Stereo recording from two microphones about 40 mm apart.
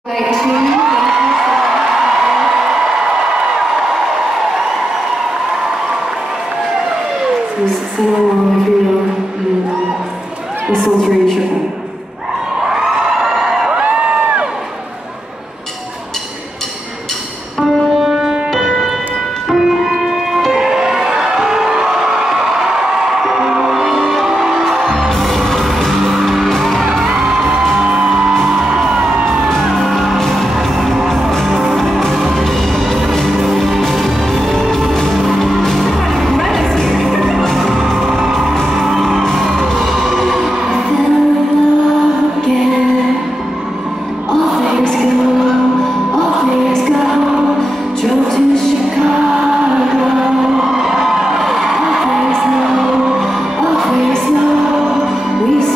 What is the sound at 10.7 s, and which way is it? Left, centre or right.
A woman's voice, centre.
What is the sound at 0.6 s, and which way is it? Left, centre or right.
Crowd, centre.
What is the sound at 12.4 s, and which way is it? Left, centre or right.
Cheering, centre.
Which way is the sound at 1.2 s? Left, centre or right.
Centre.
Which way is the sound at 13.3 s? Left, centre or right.
Centre.